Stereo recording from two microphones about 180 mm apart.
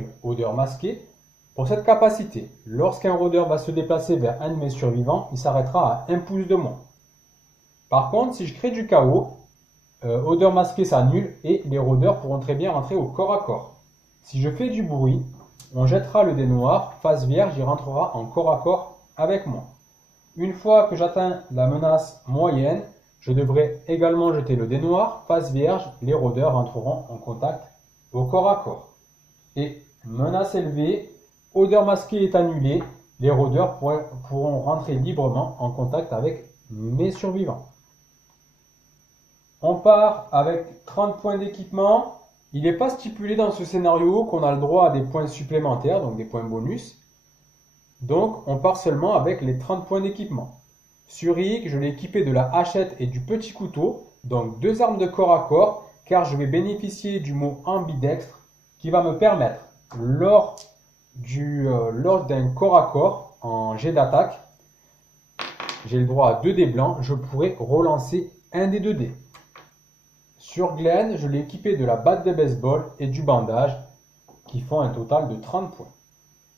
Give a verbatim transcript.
Rôdeur masqué. Pour cette capacité, lorsqu'un rôdeur va se déplacer vers un de mes survivants, il s'arrêtera à un pouce de moi. Par contre, si je crée du chaos, euh, rôdeur masqué s'annule et les rôdeurs pourront très bien rentrer au corps à corps. Si je fais du bruit, on jettera le dé noir, face vierge, il rentrera en corps à corps avec moi. Une fois que j'atteins la menace moyenne, je devrais également jeter le dé noir, face vierge, les rôdeurs rentreront en contact au corps à corps. Et menace élevée, rôdeur masqué est annulé, les rôdeurs pourront, pourront rentrer librement en contact avec mes survivants. On part avec trente points d'équipement. Il n'est pas stipulé dans ce scénario qu'on a le droit à des points supplémentaires, donc des points bonus. Donc on part seulement avec les trente points d'équipement. Sur Rick, je l'ai équipé de la hachette et du petit couteau, donc deux armes de corps à corps, car je vais bénéficier du mot ambidextre qui va me permettre, lors du, euh, lors d'un corps à corps en jet d'attaque, j'ai le droit à deux dés blancs, je pourrai relancer un des deux dés. Sur Glenn, je l'ai équipé de la batte de baseball et du bandage qui font un total de trente points.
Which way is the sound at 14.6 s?
10° left (ahead or behind).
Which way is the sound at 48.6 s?
5° left (ahead or behind).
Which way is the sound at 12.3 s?
10° left (ahead or behind).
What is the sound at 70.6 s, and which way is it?
Speech, 5° left (ahead or behind).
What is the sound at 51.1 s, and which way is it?
Speech, centre (ahead or behind).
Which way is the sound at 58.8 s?
10° left (ahead or behind).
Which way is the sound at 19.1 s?
5° left (ahead or behind).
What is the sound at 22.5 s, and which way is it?
Speech, 5° left (ahead or behind).